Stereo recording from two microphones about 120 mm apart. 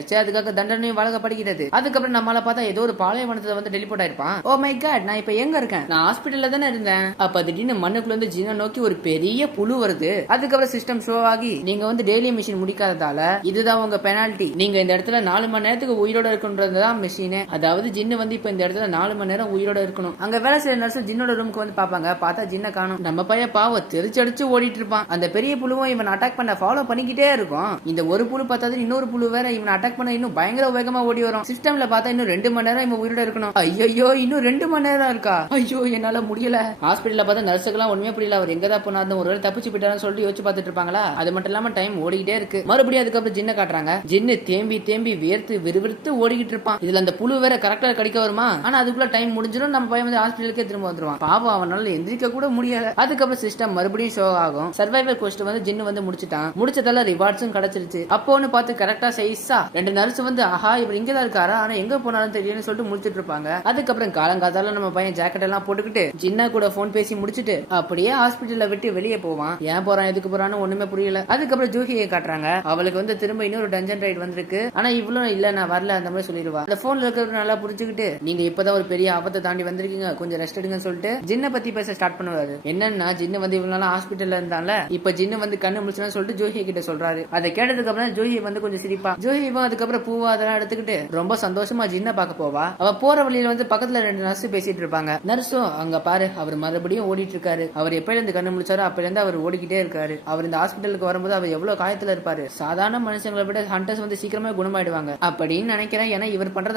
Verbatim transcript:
அதுக்காக தண்டனையும் வழங்கப்படுகிறது. அதுக்கப்புறம் நம்மளால பார்த்தா ஏதோ ஒரு பாலைவனத்துல வந்து டெலிபோர்ட் ஆயிருப்பான். ஓ மை காட், நான் இப்ப எங்க இருக்கேன்? நான் ஹாஸ்பிட்டல்ல தானே இருந்தேன். அப்ப திடீர்னு மண்ணுக்குள்ள இருந்து ஜீனா நோக்கி ஒரு பெரிய புழு வருது. அதுக்கப்புறம் சிஸ்டம் ஷோ ஆகி நீங்க வந்து டெய்லி மிஷின் முடிக்காததால இதுதான் உங்க பெனால்டி. நீங்க இந்த இடத்துல நாலு மணி நேரத்துக்கு உயிரோட இருக்குன்றதுதான் மிஷின். அதாவது ஜின்னு வந்து இப்ப இந்த இடத்துல நாலு மணி நேரம் உயிரோட இருக்கணும். அங்க வேலை செய்யற நர்ஸ் ஜின்னோட ரூமுக்கு வந்து பாப்பாங்க. பார்த்தா ஜின்ன காணும். நம்ம பையன் பாவ தெரிச்சடிச்சு ஓடிட்டு இருப்பான். அந்த பெரிய புழுவும் இவன் அட்டாக் பண்ண ஃபாலோ பண்ணிக்கிட்டே இருக்கும். இந்த ஒரு புழு பார்த்தாது இன்னொரு புழு வேற இவன் அட்டாக் பண்ண இன்னும் பயங்கர வேகமா ஓடி வரும். சிஸ்டம்ல பார்த்தா இன்னும் ரெண்டு மணி நேரம் இவன் உயிரோட இருக்கணும். ஐயோ இன்னும் ரெண்டு மணி நேரம் இருக்கா? ஐயோ என்னால முடியல. ஹாஸ்பிட்டல்ல பார்த்தா நர்ஸுக்கெல்லாம் ஒண்ணுமே புரியல. அவர் எங்கதான் போனாரு, ஒரு வேளை தப்பிச்சு போயிட்டாருன்னு சொல்லிட்டு யோசிச்சு பார்த்துட்டு இருப்பாங்களா. அது மட்டும் இல்லாம டைம் ஓடிக்கிட்டே இருக்கு. மறுபடியும் அதுக்கப்புறம் ஜின்ன காட்டுறாங்க. ஜின்னு தேம்பி தேம்பி வேர்த்து விறுவிறுத்து ஓடிக்கிட்டு இருப்பான். இதுல அந்த புழு வேற கரெக்டா கடிக்க வருமா. ஆனா அதுக்குள்ள டைம் முடிஞ்சிடும். நம்ம பையன் வந்து ஹாஸ்பிட்டலுக்கே திரும்ப வந்துருவான். பாவம் அவனால எந்திரிக்க கூட முடியல. அதுக்கப்புறம் சிஸ்டம் மறுபடியும் ஷோ ஆகும். சர்வைவல் கோஸ்ட் வந்து ஜின்னு வந்து முடிச்சுட்டான். முடிச்சதால ரிவார்ட்ஸும் கிடைச்சிருச்சு. அப்போன்னு பார்த்து கரெக்டா சைஸா ரெண்டு நர்ஸ் வந்து ஆஹா இவர் இங்கதான் இருக்காரா, ஆனா எங்க போனாலும் தெரியும்னு சொல்லிட்டு முடிச்சிட்டு இருப்பாங்க. அதுக்கப்புறம் காலங்காத்தால நம்ம பையன் ஜாக்கெட் எல்லாம் போட்டுக்கிட்டு ஜின்னா கூட போன் பேசி முடிச்சுட்டு அப்படியே ஹாஸ்பிட்டல்ல விட்டு வெளியே போவான். ஏன் போறான் எதுக்கு போறான்னு ஒண்ணுமே புரியல. அதுக்கப்புறம் ஜூஹியை காட்டுறாங்க. அவளுக்கு வந்து திரும்ப இன்னொரு டஞ்சன் ரைட் வந்திருக்கு. ஆனா இவ்வளவு இல்ல நான் வரல அந்த மாதிரி சொல்லிடுவா. அந்த போன்ல இருக்கிறது நல்லா புரிஞ்சுக்கிட்டு நீங்க இப்பதான் ஒரு பெரிய ஆபத்தை தாண்டி வந்திருக்கீங்க, கொஞ்சம் ரெஸ்ட் எடுங்கன்னு சொல்லிட்டு ஜின்ன பத்தி பேச ஸ்டார்ட் பண்ணுவாரு. என்னன்னா ஜின்னு வந்து இவ்வளவு நாள் ஹாஸ்பிட்டல்ல இருந்தால இப்ப ஜின்னு வந்து கண்ணு முடிச்சுன்னு சொல்லிட்டு ஜூஹி கிட்ட சொல்றாரு. அதை கேட்டதுக்கு அப்புறம் ஜூஹி வந்து கொஞ்சம் சிரிப்பா. ஜூஹிவும் அதுக்கப்புறம் பூவா அதெல்லாம் எடுத்துக்கிட்டு ரொம்ப சந்தோஷமா ஜின்ன பாக்க போவா. அவ போற வழியில வந்து பக்கத்துல ரெண்டு நர்ஸ் பேசிட்டு இருப்பாங்க. நர்ஸும் அங்க பாரு அவர் மறுபடியும் ஓடிட்டு இருக்காரு, அவர் எப்ப இருந்து கண்ணு முடிச்சாரோ அப்ப இருந்து அவர் ஓடிக்கிட்டே இருக்காரு. அவர் இந்த ஹாஸ்பிட்டலுக்கு வரும்போது அவர் எவ்வளவு காயத்துல இருப்பாரு. சாதாரண மனுஷங்களை விட ஹண்டர்ஸ் வந்து சீக்கிரமா குணமாயிடுவாங்க அப்படின்னு நினைக்கிறேன். ஏன்னா இவர் பண்றத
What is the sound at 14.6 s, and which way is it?
Speech, 50° right (ahead or behind).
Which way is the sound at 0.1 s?
35° right (ahead or behind).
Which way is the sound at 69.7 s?
40° right (ahead or behind).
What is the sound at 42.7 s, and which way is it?
A woman's voice, 40° right (ahead or behind).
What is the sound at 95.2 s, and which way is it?
Speech, 40° right (ahead or behind).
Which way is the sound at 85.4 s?
30° right (ahead or behind).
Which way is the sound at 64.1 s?
35° right (ahead or behind).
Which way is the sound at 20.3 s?
25° right (ahead or behind).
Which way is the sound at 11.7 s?
35° right (ahead or behind).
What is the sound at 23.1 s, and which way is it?
Speech, 35° right (ahead or behind).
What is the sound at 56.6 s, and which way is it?
A woman's voice, 40° right (ahead or behind).